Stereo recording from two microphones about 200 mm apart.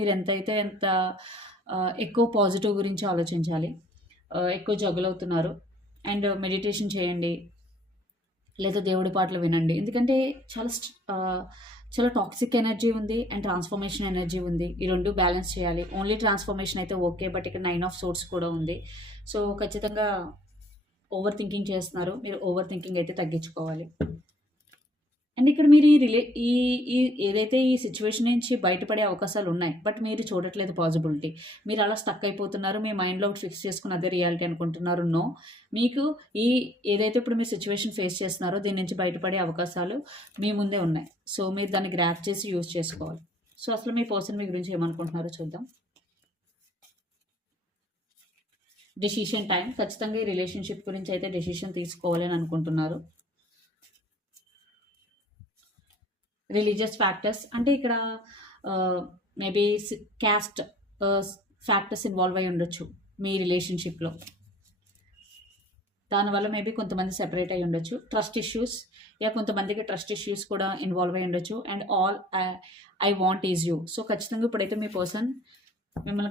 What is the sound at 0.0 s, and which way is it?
A woman's voice, 25° right (ahead or behind).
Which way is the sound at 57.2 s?
25° right (ahead or behind).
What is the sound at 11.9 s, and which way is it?
A woman's voice, 25° right (ahead or behind).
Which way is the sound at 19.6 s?
25° right (ahead or behind).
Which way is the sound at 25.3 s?
25° right (ahead or behind).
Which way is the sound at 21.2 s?
20° right (ahead or behind).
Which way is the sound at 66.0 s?
25° right (ahead or behind).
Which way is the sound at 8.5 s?
20° right (ahead or behind).